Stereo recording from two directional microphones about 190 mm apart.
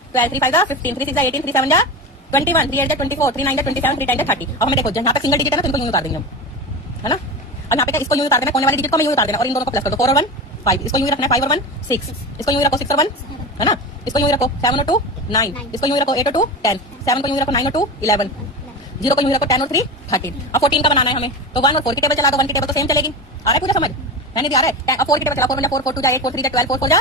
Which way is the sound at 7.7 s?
15° left (ahead or behind).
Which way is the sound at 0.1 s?
10° left (ahead or behind).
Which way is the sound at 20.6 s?
25° left (ahead or behind).